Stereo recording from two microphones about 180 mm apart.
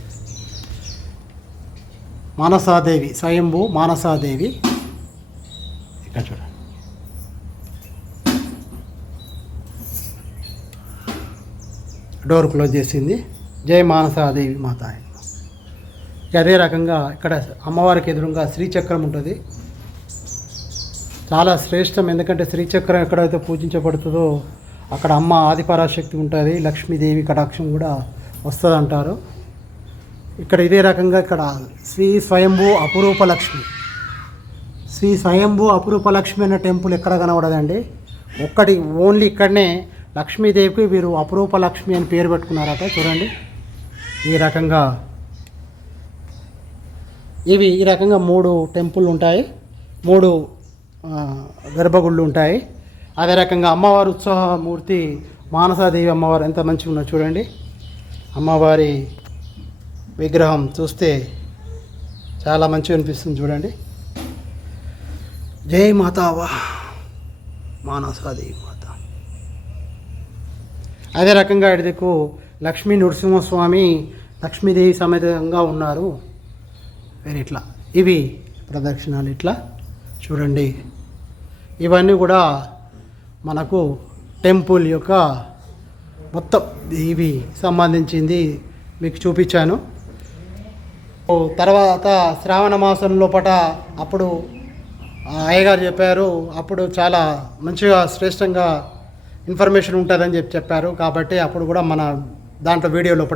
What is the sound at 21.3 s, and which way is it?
Speech, 10° right (ahead or behind).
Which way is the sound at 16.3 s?
10° right (ahead or behind).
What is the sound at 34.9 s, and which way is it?
Speech, 15° right (ahead or behind).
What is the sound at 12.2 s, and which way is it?
Speech, 5° right (ahead or behind).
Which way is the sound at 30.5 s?
10° right (ahead or behind).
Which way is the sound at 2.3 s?
Centre (ahead or behind).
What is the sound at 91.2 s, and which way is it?
A man's voice, 5° right (ahead or behind).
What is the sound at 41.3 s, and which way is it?
Speech, 10° right (ahead or behind).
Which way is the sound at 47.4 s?
30° right (ahead or behind).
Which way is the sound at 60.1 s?
Centre (ahead or behind).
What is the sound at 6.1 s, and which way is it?
Speech, centre (ahead or behind).